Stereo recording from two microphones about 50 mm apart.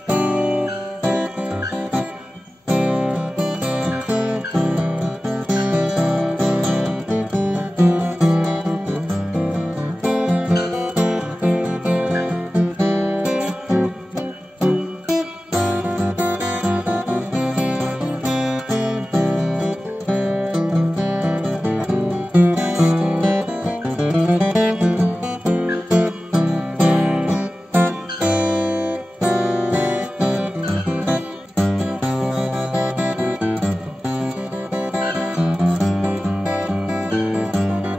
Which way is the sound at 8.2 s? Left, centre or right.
Centre.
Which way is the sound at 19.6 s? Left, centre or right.
Right.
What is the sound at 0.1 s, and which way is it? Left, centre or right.
Music, right.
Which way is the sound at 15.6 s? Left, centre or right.
Right.